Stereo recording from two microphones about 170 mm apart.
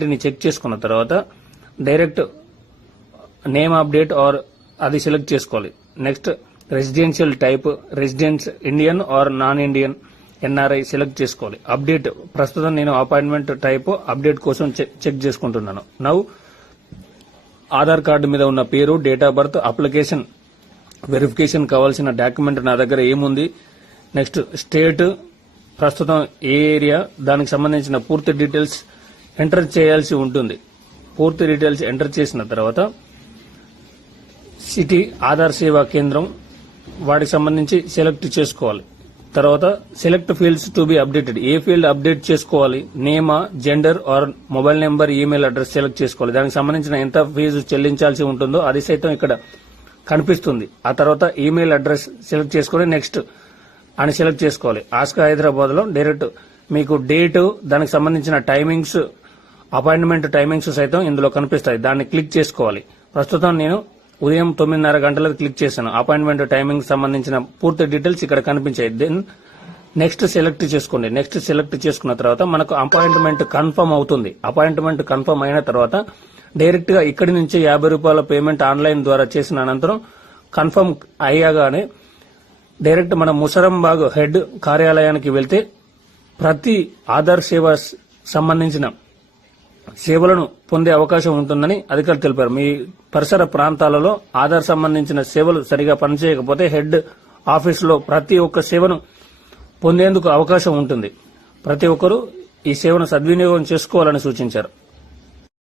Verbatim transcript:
దీన్ని చెక్ చేసుకున్న తర్వాత డైరెక్ట్ నేమ్ అప్డేట్ ఆర్ అది సెలెక్ట్ చేసుకోవాలి. Next residential type residence Indian or non Indian NRI select చేసుకోవాలి. అప్డేట్ ప్రస్తుతం నేను అపాయింట్మెంట్ టైప్ అప్డేట్ కోసం చెక్ చేసుకుంటున్నాను. నౌ ఆధార్ కార్డు మీద ఉన్న పేరు, date of birth, application verification కావాల్సిన డాక్యుమెంట్ నా దగ్గర ఏముంది, నెక్స్ట్ స్టేట్ ప్రస్తుతం ఏ ఏరియా, దానికి సంబంధించిన పూర్తి డీటెయిల్స్ ఎంటర్ చేయాల్సి ఉంటుంది. పూర్తి డీటెయిల్స్ ఎంటర్ చేసిన తర్వాత సిటీ ఆధార్ సేవా కేంద్రం వాటికి సంబంధించి సెలెక్ట్ చేసుకోవాలి. తర్వాత select fields to be updated, A field update చేసుకోవాలి, నేమా, gender or mobile number, email address select చేసుకోవాలి. దానికి సంబంధించిన ఎంత ఫీజు చెల్లించాల్సి ఉంటుందో అది సైతం ఇక్కడ కనిపిస్తుంది. ఆ తర్వాత ఈమెయిల్ అడ్రస్ సెలెక్ట్ చేసుకుని నెక్స్ట్ అని సెలెక్ట్ చేసుకోవాలి. ఆస్కా హైదరాబాద్ లో డైరెక్ట్ మీకు డేట్, దానికి సంబంధించిన టైమింగ్స్, అపాయింట్మెంట్ టైమింగ్స్ సైతం ఇందులో కనిపిస్తాయి. దాన్ని క్లిక్ చేసుకోవాలి. ప్రస్తుతం నేను ఉదయం తొమ్మిదిన్నర గంటలకు క్లిక్ చేశాను. అపాయింట్మెంట్ టైమింగ్ సంబంధించిన పూర్తి డీటెయిల్స్ ఇక్కడ కనిపించాయి. దెన్ నెక్స్ట్ సెలెక్ట్ చేసుకోండి. నెక్స్ట్ సెలెక్ట్ చేసుకున్న తర్వాత మనకు అపాయింట్మెంట్ కన్ఫర్మ్ అవుతుంది. అపాయింట్మెంట్ కన్ఫర్మ్ అయిన తర్వాత డైరెక్ట్ గా ఇక్కడి నుంచి యాభై రూపాయల పేమెంట్ ఆన్లైన్ ద్వారా చేసిన అనంతరం కన్ఫర్మ్ అయ్యాగానే డైరెక్ట్ మన ముసరంబాగ్ హెడ్ కార్యాలయానికి వెళ్తే ప్రతి ఆధార్ సేవ సంబంధించిన సేవలను పొందే అవకాశం ఉంటుందని అధికారులు తెలిపారు. మీ పరిసర ప్రాంతాలలో ఆధార్ సంబంధించిన సేవలు సరిగా పనిచేయకపోతే హెడ్ ఆఫీస్ లో ప్రతి ఒక్క సేవను పొందేందుకు అవకాశం ఉంటుంది. ప్రతి ఒక్కరూ ఈ సేవను సద్వినియోగం చేసుకోవాలని సూచించారు.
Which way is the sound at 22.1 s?
25° right (ahead or behind).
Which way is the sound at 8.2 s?
Centre (ahead or behind).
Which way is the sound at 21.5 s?
20° right (ahead or behind).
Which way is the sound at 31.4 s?
25° right (ahead or behind).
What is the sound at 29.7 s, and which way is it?
Speech, centre (ahead or behind).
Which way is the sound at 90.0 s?
15° right (ahead or behind).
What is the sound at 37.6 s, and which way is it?
Speech, centre (ahead or behind).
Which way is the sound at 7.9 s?
20° right (ahead or behind).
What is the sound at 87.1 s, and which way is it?
A man's voice, 15° right (ahead or behind).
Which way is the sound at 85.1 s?
20° right (ahead or behind).